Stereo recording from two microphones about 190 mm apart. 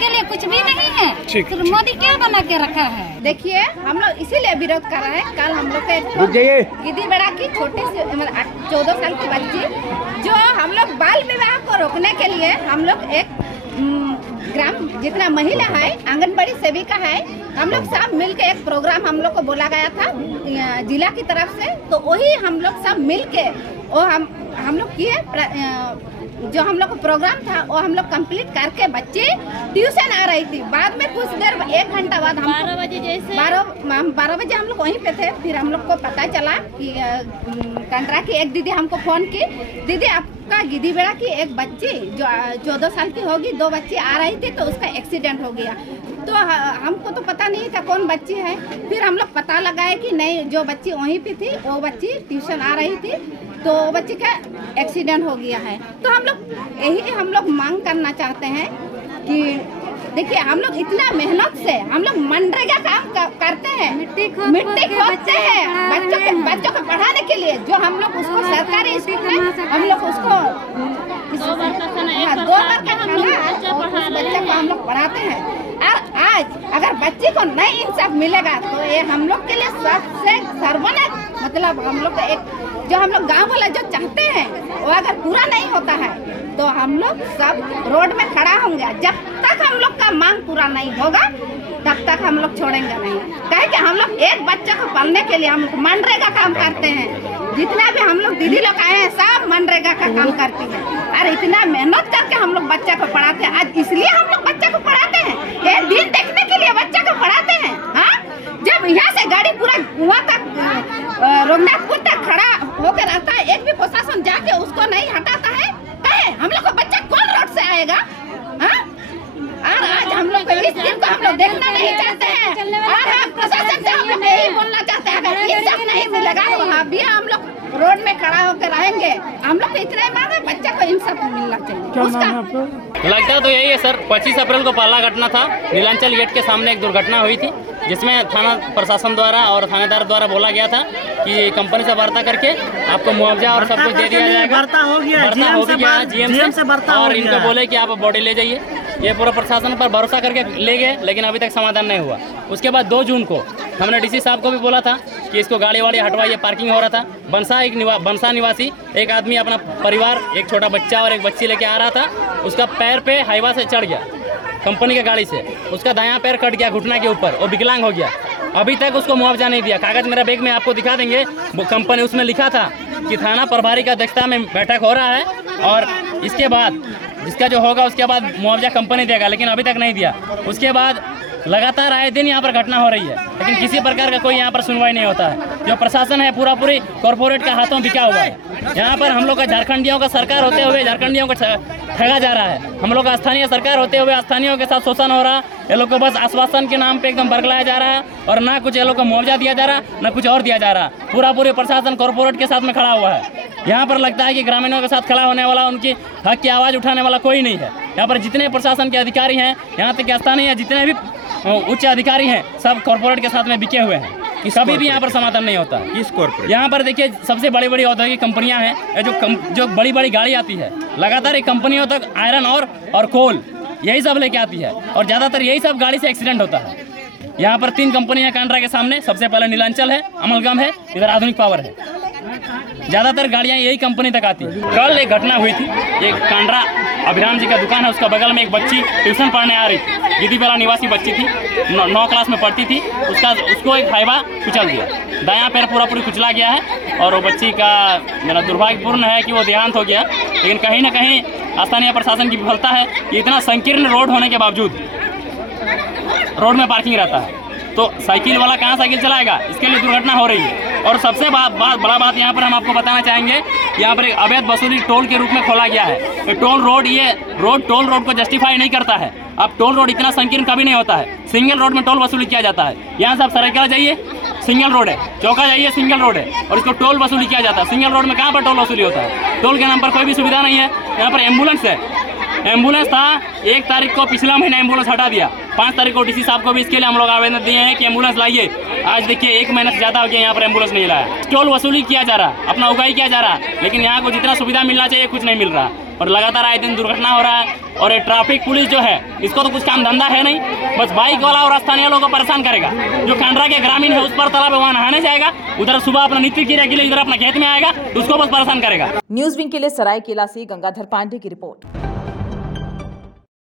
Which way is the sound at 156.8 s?
60° right (ahead or behind).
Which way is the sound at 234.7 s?
45° right (ahead or behind).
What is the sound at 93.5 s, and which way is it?
A woman's voice, 35° right (ahead or behind).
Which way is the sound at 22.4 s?
55° right (ahead or behind).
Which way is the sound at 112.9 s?
65° right (ahead or behind).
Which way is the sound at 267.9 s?
40° right (ahead or behind).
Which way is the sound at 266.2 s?
45° right (ahead or behind).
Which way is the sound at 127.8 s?
60° right (ahead or behind).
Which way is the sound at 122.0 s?
60° right (ahead or behind).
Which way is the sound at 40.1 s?
55° right (ahead or behind).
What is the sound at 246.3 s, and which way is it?
A man's voice, 40° right (ahead or behind).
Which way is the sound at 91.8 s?
35° right (ahead or behind).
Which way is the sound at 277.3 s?
35° right (ahead or behind).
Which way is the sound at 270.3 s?
35° right (ahead or behind).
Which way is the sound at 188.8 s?
50° right (ahead or behind).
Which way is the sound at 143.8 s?
60° right (ahead or behind).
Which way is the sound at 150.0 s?
55° right (ahead or behind).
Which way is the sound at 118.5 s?
60° right (ahead or behind).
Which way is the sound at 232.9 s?
55° right (ahead or behind).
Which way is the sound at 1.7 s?
30° right (ahead or behind).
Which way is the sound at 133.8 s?
20° right (ahead or behind).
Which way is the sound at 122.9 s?
55° right (ahead or behind).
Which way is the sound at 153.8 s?
65° right (ahead or behind).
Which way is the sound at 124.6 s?
60° right (ahead or behind).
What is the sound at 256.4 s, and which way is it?
A man's voice, 35° right (ahead or behind).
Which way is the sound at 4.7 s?
45° right (ahead or behind).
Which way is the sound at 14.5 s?
50° right (ahead or behind).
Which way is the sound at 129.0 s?
60° right (ahead or behind).